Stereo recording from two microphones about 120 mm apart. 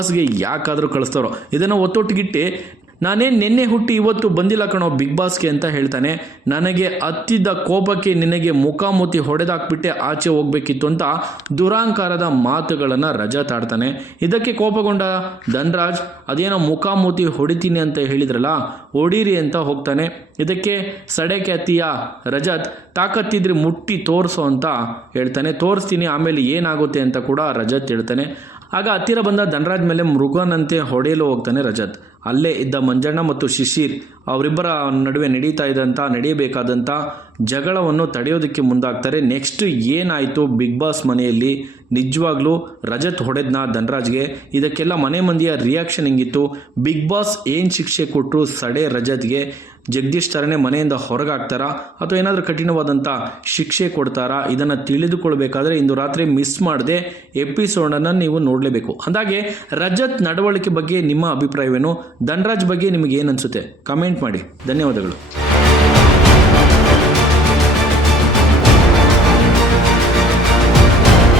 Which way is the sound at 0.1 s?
25° right (ahead or behind).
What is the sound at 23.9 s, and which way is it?
A man's voice, 20° right (ahead or behind).